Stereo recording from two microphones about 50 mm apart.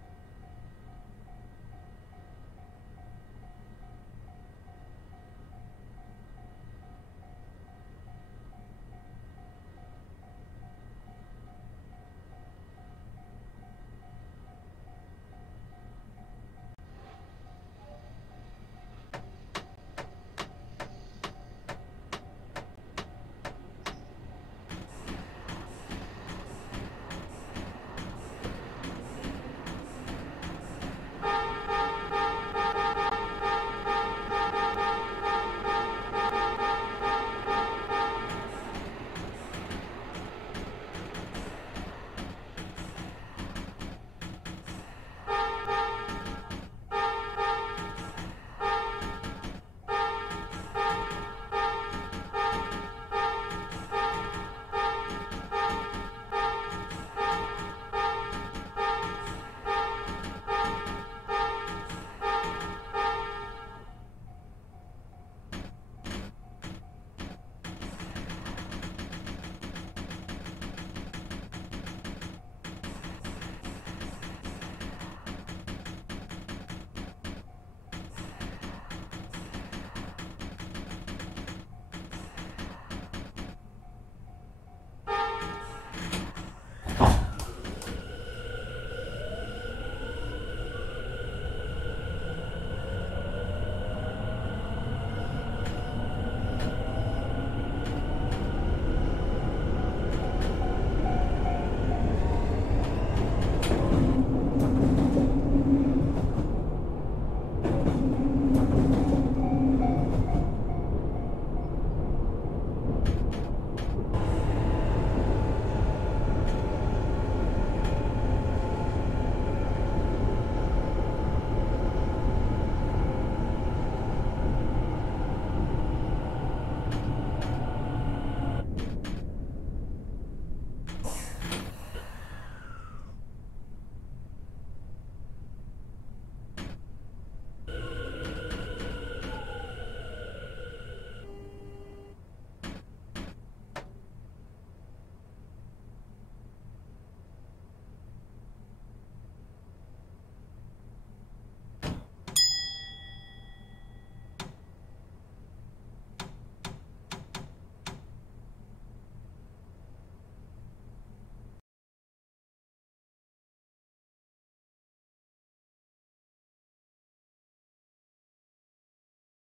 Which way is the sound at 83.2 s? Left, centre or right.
Left.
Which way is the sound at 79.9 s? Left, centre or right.
Left.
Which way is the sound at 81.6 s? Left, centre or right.
Left.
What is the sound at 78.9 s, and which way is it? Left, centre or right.
Music, left.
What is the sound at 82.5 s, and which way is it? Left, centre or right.
Music, left.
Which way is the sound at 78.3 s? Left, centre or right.
Left.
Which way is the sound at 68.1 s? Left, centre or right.
Left.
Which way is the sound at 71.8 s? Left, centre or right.
Left.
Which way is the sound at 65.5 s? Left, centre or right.
Left.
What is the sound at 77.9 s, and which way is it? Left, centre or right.
Vehicle, left.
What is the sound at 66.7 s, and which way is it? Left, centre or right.
Printer, left.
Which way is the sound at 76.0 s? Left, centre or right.
Left.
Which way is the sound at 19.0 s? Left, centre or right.
Centre.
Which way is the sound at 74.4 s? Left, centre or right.
Left.